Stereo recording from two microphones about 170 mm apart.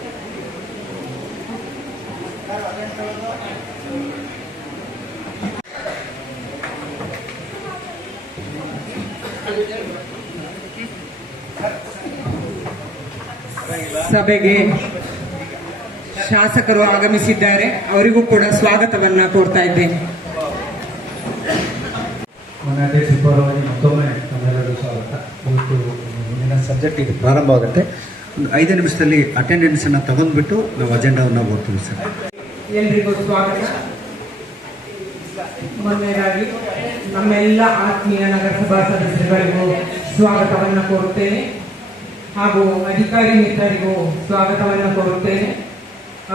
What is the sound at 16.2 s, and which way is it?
A man's voice, 50° right (ahead or behind).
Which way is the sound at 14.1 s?
45° right (ahead or behind).